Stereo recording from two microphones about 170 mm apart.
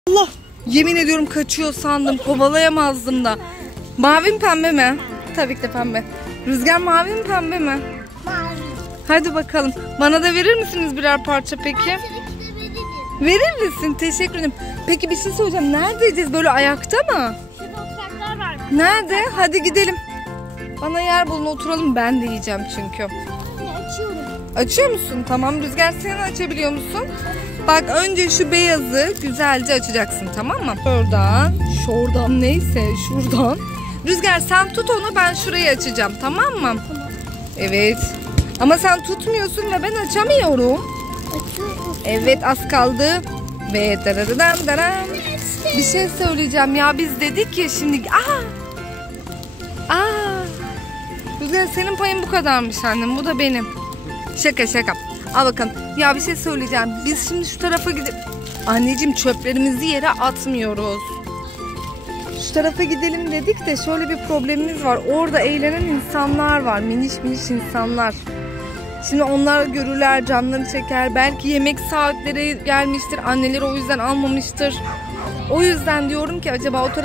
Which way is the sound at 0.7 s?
5° right (ahead or behind).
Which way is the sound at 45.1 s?
45° right (ahead or behind).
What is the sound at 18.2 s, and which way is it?
Music, 5° right (ahead or behind).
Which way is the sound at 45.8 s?
20° right (ahead or behind).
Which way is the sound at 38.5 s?
5° right (ahead or behind).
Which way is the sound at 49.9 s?
5° right (ahead or behind).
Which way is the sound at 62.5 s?
20° right (ahead or behind).